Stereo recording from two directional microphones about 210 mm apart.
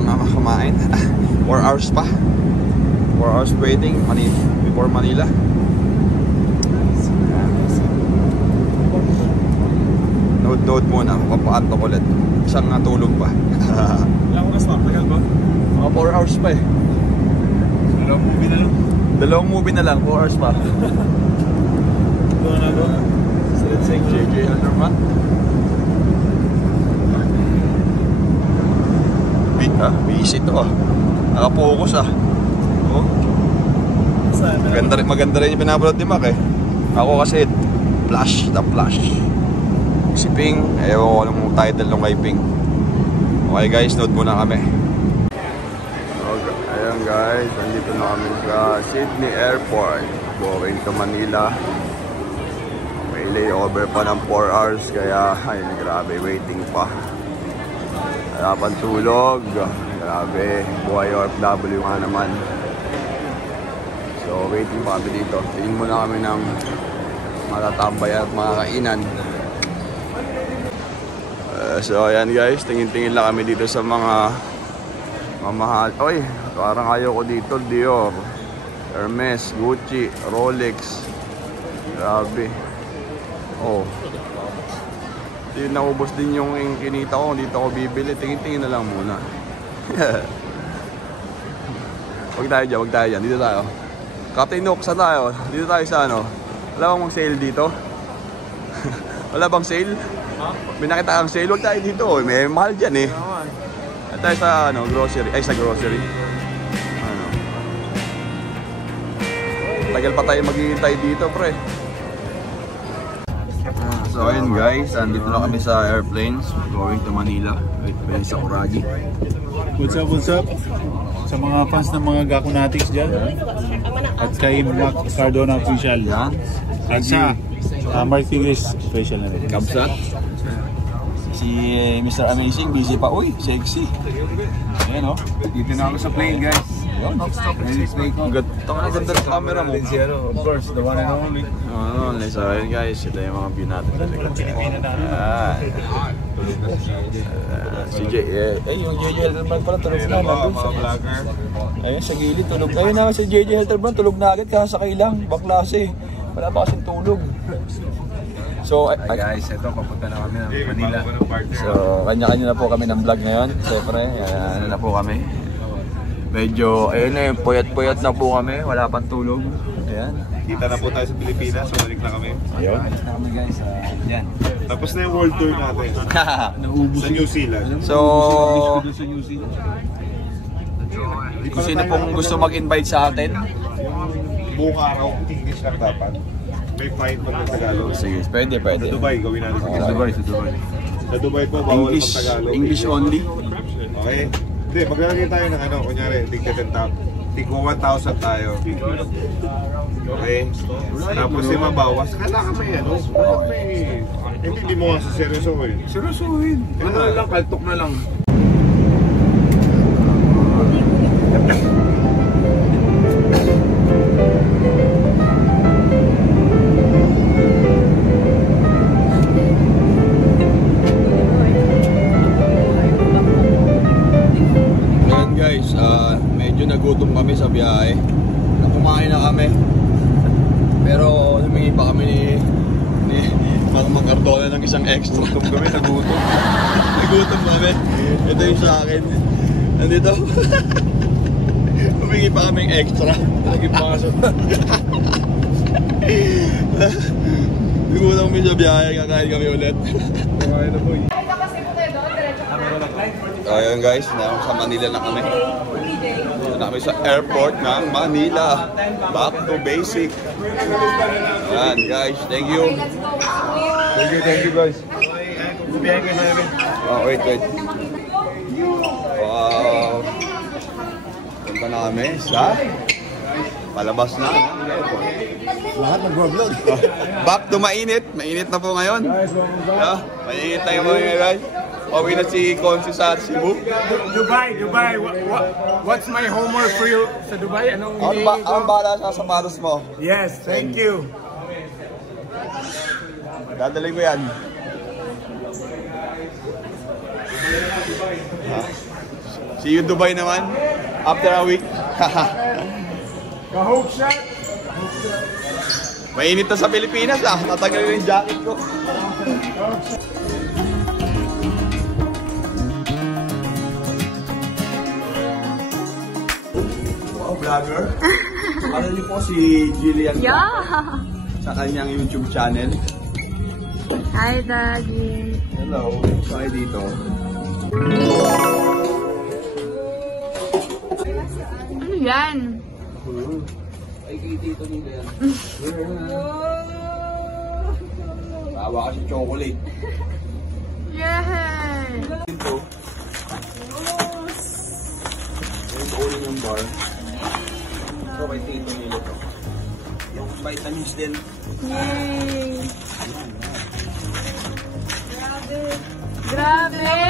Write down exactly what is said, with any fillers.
makakamain. four hours pa. four hours waiting before Manila. Nood-nood muna, papaantok ulit. Isang natulog pa. Ilang oras pa? Tagal ba? Mga four hours pa eh. Dalawang movie na lang? Dalawang movie na lang, four hours pa. Doon na doon. Let's say J J Alderman. Big ah, busy to ah. Nakapokus ah. Oh. Maganda rin, maganda rin yung pinapanood ni Mac eh. Ako kasi Flash, The Flash. Si Ping, ewan ko anong title nung kay Ping. Okay guys, nood muna kami. Okay, ayan guys, nandito na kami sa Sydney Airport. Going to Manila. May layover pa ng four hours, kaya ay grabe, waiting pa. Wala pang tulog. Grabe, buhay O F W nga naman. So waiting pa kami dito. Tingin muna kami ng matatambay at mga kainan. Uh, so ayan guys, tingin-tingin lang kami dito sa mga mamahal. Oy, parang ayaw ko dito. Dior, Hermes, Gucci, Rolex. Grabe. Oh, di naubos din yung kinita ko. Dito ako bibili. Tingin-tingin na lang muna. Huwag tayo dyan, huwag tayo dyan. Dito tayo. Captain Nook, saan tayo? Dito tayo sa ano? Wala bang sale dito? Wala bang sale? Huh? May nakita kang sale, huwag tayo dito. May mahal dyan eh. At tayo sa ano, grocery. Ay, sa grocery. Ano? Tagal pa tayo maghihintay dito, pre. So ayun guys, andito na kami sa airplanes going to Manila with Ben Sakuragi. What's up, what's up? Sa mga fans ng mga Gakunatics dyan. At kay Mac Cardona official. Yan. At sa uh, Martinez special na rin. Kamsat. Si Mister Amazing, busy pa. Uy, sexy. Ayan o. Dito na ako sa plane guys. Ang ganda ng camera mo. Of course, the one and only. Oh, so ayun guys, ito yung mga view natin sa likod. Ah, si J, eh, yung J J Helterbrand pala tulog na. Ayun, sa gilid tulog. Ayun na si J J Helterbrand, tulog na agad kasakay lang. Baklase. Wala pa kasing tulog. So, hi guys, ito, papunta na kami ng Manila. So, kanya-kanya na po kami ng vlog ngayon. Siyempre, ano na po kami. Medyo, ayun na yung puyat-puyat na po kami, wala pang tulog. Ayan. Kita na po tayo sa Pilipinas, sumalik na kami. Ayun. Sumalik na kami guys, uh, yan. Tapos na yung world tour natin. Sa New Zealand. So, Kung sino pong gusto mag-invite sa atin. Buong araw, English lang dapat. May flight pa ng Tagalog. Sige, pwede, pwede. Sa Dubai, gawin natin. Sa Dubai, sa Dubai. Sa Dubai po, bawal English, Tagalog. English only? Okay. Hindi, maglalagay tayo ng ano, kunyari, tigwa one thousand tayo. Okay? Tapos si mabawas, kailangan may ano. May... Hindi, hindi mo nga sa seryosohin. Seryosohin. Ano na lang, kaltok na lang. Nagutom kami sa biyahe. Kumain na kami. Pero humingi pa kami ni ni Mang Cardona ng isang extra. Nagutom kami, nagutom. Nagutom kami. Ito yung sa akin. Nandito. Humingi pa kami ng extra. Naging pangasot. Nagutom kami sa biyahe. Kakain kami ulit. Kumain na po. Ayan guys, sa Manila na kami. Kami sa airport ng Manila. Back to basic. Ayan guys, thank you. Thank you, thank you guys. Oh, wait, wait. Wow. Punta na kami sa palabas na. Lahat nag-vlog. Back to mainit. Mainit na po ngayon. Yeah, mainit na yung mga guys. Pauwi na si Consi sa Cebu. Dubai, Dubai. What, what, what's my homework for you sa Dubai? Anong hindi ko? Ang bala sa sapatos mo. Yes, thank you. Dadaling ko yan. See you Dubai naman. After a week. Ka-hook shot. Mainit na sa Pilipinas ah. Tatagal yung jacket ko. Vlogger. Ano niyo po si Jillian yeah. Sa kanyang YouTube channel. Hi Daddy. Hello. So ay dito. Ano yan? Ay kay dito nila yan. Tawa kasi chocolate. Yeah. Ito. Ito ulit yung bar. So, kay tito nila ito. Yung vitamins din. Yay! Grabe! Grabe!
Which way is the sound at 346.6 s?
10° left (ahead or behind).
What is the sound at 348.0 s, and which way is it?
A woman's voice, 15° right (ahead or behind).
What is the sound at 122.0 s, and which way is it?
Speech, 5° right (ahead or behind).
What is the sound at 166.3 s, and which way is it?
Speech, centre (ahead or behind).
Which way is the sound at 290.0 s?
15° right (ahead or behind).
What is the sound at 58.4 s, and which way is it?
Speech, 10° left (ahead or behind).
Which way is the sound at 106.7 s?
Centre (ahead or behind).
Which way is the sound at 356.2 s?
10° left (ahead or behind).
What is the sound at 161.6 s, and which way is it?
Speech, 20° right (ahead or behind).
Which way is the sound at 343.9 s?
10° left (ahead or behind).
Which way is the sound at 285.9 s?
5° right (ahead or behind).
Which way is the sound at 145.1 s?
Centre (ahead or behind).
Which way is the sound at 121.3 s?
40° right (ahead or behind).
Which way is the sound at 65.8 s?
5° left (ahead or behind).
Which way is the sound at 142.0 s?
Centre (ahead or behind).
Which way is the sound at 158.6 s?
25° right (ahead or behind).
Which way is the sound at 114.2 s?
Centre (ahead or behind).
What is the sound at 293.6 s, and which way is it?
Speech, 5° left (ahead or behind).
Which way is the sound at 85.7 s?
5° left (ahead or behind).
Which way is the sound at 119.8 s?
15° right (ahead or behind).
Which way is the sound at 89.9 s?
5° left (ahead or behind).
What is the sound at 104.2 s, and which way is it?
Speech, centre (ahead or behind).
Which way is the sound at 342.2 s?
10° left (ahead or behind).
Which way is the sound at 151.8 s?
30° right (ahead or behind).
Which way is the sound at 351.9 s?
10° left (ahead or behind).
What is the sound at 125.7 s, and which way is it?
Speech, 30° right (ahead or behind).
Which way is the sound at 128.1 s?
10° right (ahead or behind).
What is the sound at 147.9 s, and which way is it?
Speech, 10° right (ahead or behind).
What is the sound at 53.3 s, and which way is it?
Speech, 15° left (ahead or behind).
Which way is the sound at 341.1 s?
Centre (ahead or behind).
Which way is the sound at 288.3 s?
20° left (ahead or behind).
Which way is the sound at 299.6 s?
Centre (ahead or behind).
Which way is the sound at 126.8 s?
40° right (ahead or behind).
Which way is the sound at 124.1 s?
25° right (ahead or behind).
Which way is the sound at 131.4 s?
35° right (ahead or behind).